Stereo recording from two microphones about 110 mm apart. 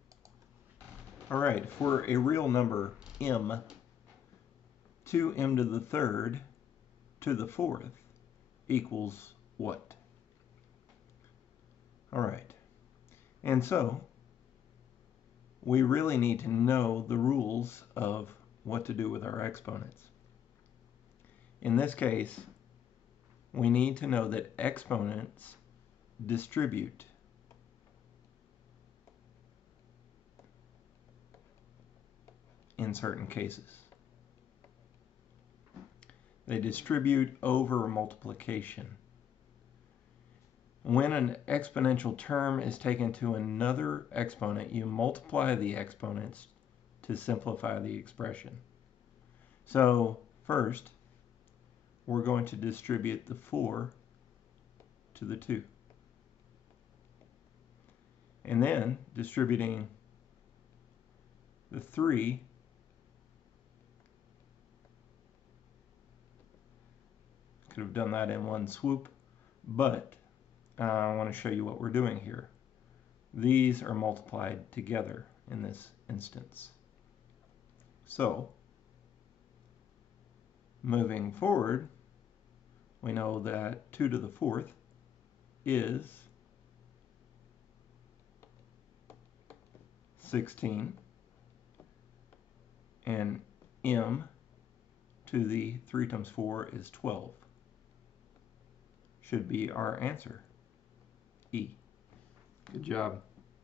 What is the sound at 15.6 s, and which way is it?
Speech, 25° left (ahead or behind).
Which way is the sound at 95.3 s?
20° left (ahead or behind).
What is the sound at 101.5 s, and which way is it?
Speech, 20° left (ahead or behind).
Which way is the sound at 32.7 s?
20° left (ahead or behind).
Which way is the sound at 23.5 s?
10° left (ahead or behind).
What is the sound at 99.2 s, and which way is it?
Speech, 20° left (ahead or behind).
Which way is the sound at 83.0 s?
15° left (ahead or behind).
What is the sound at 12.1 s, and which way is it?
Speech, 25° left (ahead or behind).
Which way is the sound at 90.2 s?
15° left (ahead or behind).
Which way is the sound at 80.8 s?
15° left (ahead or behind).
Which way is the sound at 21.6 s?
15° left (ahead or behind).